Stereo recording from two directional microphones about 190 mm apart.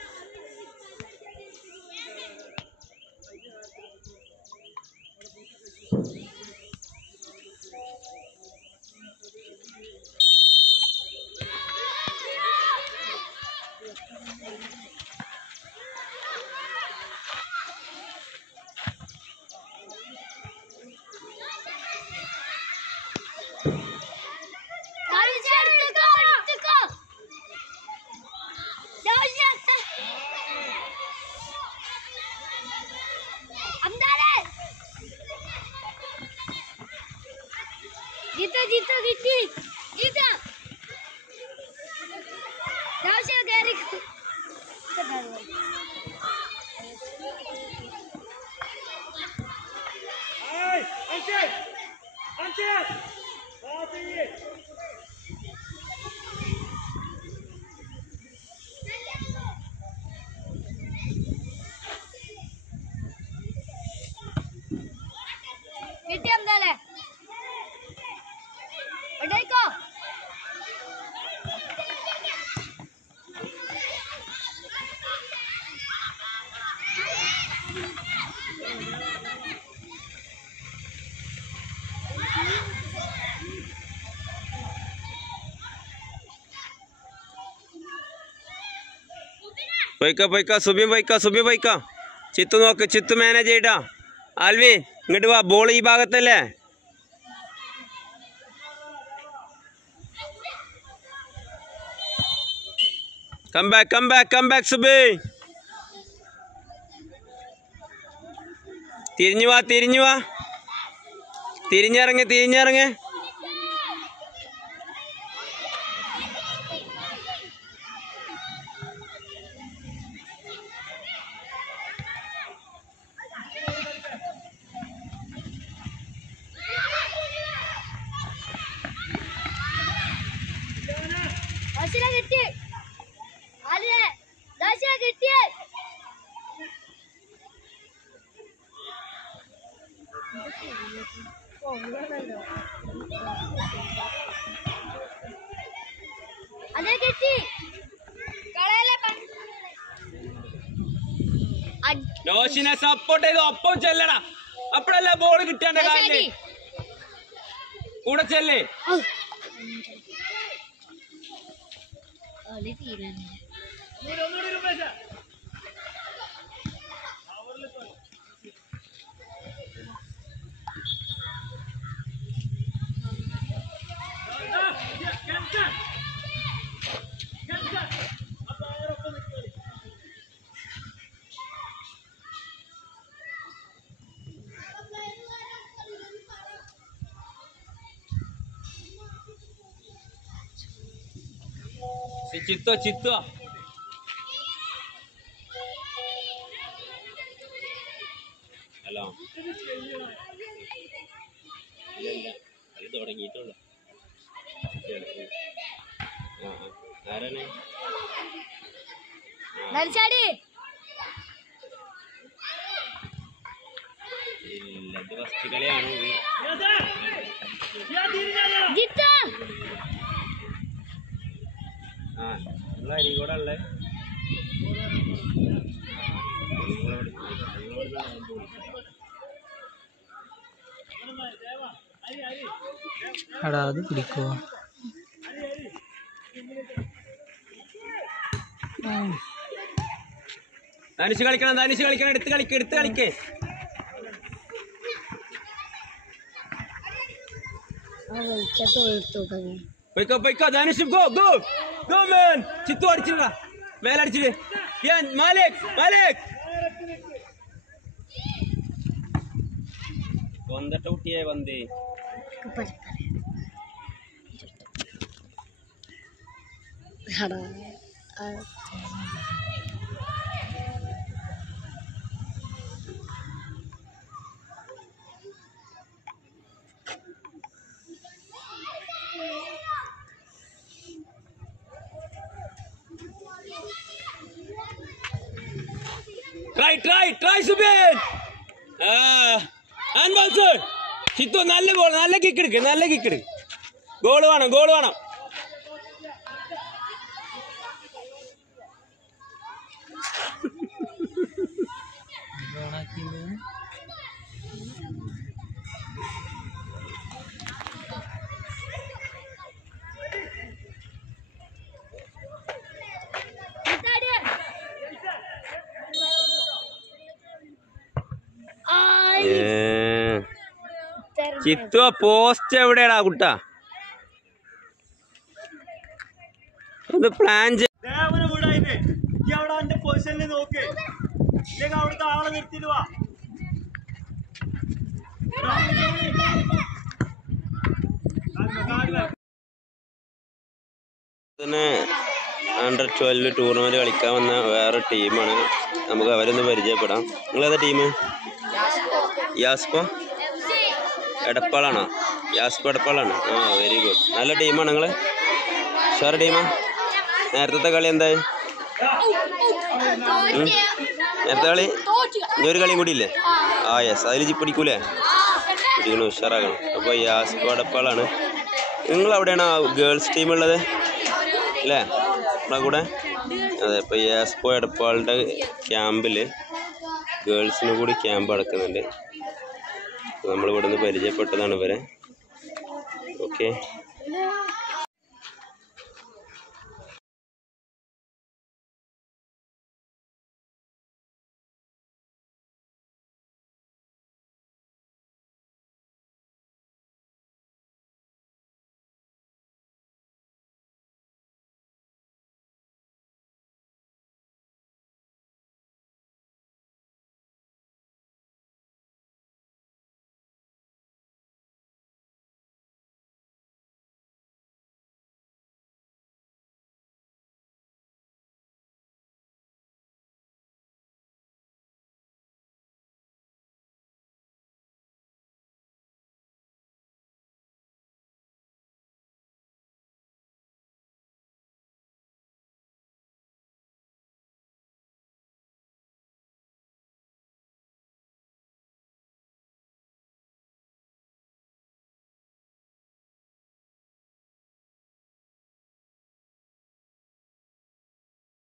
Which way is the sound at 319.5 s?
Centre (ahead or behind).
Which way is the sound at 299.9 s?
15° right (ahead or behind).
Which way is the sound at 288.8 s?
40° right (ahead or behind).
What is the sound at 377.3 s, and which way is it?
Speech, 5° left (ahead or behind).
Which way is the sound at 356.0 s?
5° left (ahead or behind).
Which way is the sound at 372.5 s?
Centre (ahead or behind).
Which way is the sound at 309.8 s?
30° left (ahead or behind).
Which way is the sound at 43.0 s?
55° right (ahead or behind).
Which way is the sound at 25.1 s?
25° right (ahead or behind).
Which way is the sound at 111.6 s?
Centre (ahead or behind).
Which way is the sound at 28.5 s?
30° right (ahead or behind).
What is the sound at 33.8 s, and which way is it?
Children playing, 30° right (ahead or behind).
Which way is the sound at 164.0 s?
45° left (ahead or behind).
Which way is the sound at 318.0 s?
Centre (ahead or behind).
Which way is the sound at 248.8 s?
50° right (ahead or behind).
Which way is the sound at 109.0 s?
Centre (ahead or behind).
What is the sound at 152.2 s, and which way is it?
A man's voice, 65° right (ahead or behind).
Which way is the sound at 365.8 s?
Centre (ahead or behind).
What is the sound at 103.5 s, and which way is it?
A man's voice, 5° right (ahead or behind).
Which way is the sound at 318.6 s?
35° right (ahead or behind).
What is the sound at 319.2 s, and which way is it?
Mantra, 5° right (ahead or behind).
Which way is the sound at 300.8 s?
5° left (ahead or behind).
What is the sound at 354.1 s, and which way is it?
Speech, centre (ahead or behind).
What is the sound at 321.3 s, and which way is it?
Speech, 5° right (ahead or behind).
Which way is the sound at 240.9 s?
65° right (ahead or behind).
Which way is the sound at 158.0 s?
75° right (ahead or behind).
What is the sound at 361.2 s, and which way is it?
Speech, 5° right (ahead or behind).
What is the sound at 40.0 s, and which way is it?
Children playing, 45° right (ahead or behind).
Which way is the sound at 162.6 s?
55° right (ahead or behind).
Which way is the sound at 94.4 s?
10° right (ahead or behind).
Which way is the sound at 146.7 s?
30° left (ahead or behind).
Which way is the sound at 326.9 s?
5° right (ahead or behind).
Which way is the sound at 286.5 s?
60° right (ahead or behind).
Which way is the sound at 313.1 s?
5° left (ahead or behind).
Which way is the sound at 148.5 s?
45° right (ahead or behind).